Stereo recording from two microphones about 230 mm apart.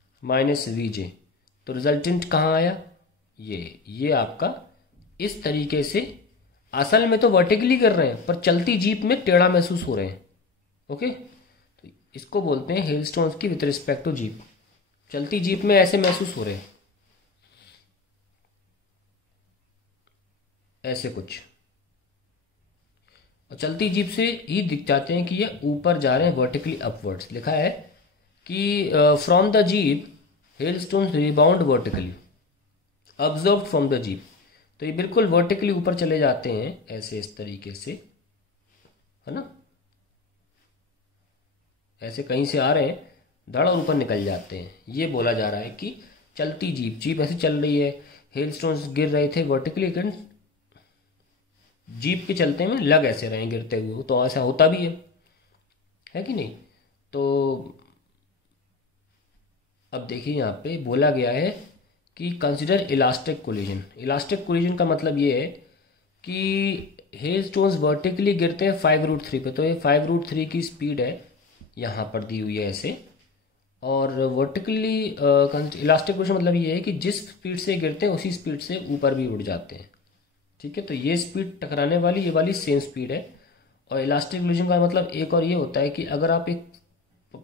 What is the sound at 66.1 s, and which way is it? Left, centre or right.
Speech, left.